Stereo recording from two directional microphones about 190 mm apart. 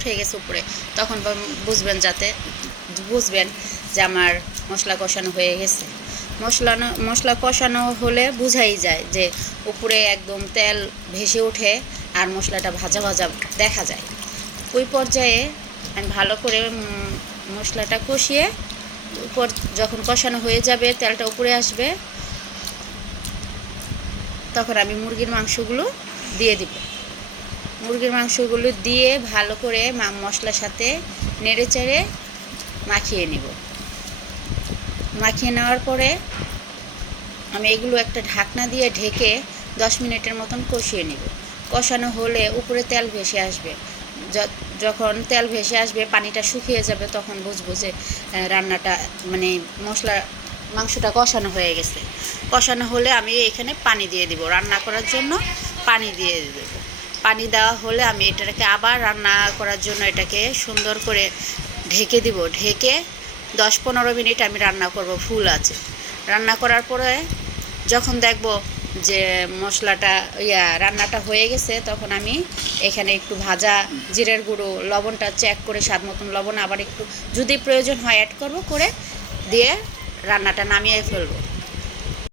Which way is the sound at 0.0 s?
Centre (ahead or behind).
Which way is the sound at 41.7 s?
5° right (ahead or behind).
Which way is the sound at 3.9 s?
Centre (ahead or behind).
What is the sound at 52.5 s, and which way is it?
Speech, 10° right (ahead or behind).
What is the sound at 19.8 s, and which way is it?
Speech, 10° right (ahead or behind).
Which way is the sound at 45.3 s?
10° right (ahead or behind).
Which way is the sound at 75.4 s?
5° right (ahead or behind).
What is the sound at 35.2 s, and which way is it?
A woman's voice, 10° right (ahead or behind).